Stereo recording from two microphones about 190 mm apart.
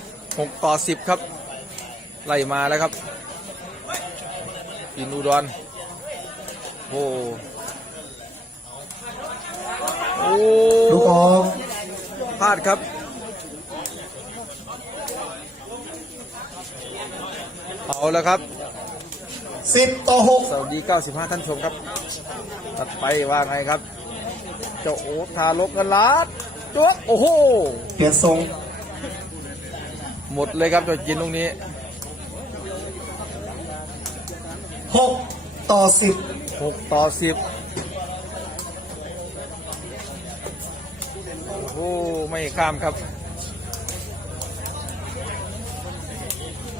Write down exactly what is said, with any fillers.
หกต่อสิบครับไล่มาแล้วครับอินอุดรโอ้โอ้ลูกออกพลาดครับเอาแล้วครับสิบต่อหกสวัสดีเก้าสิบห้าท่านชมครับตัดไปว่าไงครับเจ้าโอ๊ตทารกกันลัดตัวโอ้โหเปลี่ยนทรงหมดเลยครับเจ้าจินตรงนี้หกต่อสิบหกต่อสิบโอ้โหไม่ข้ามครับ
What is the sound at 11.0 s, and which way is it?
Music, 20° right (ahead or behind).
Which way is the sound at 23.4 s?
15° left (ahead or behind).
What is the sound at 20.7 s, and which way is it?
Speech, 20° left (ahead or behind).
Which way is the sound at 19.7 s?
20° right (ahead or behind).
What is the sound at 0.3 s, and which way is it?
Speech, centre (ahead or behind).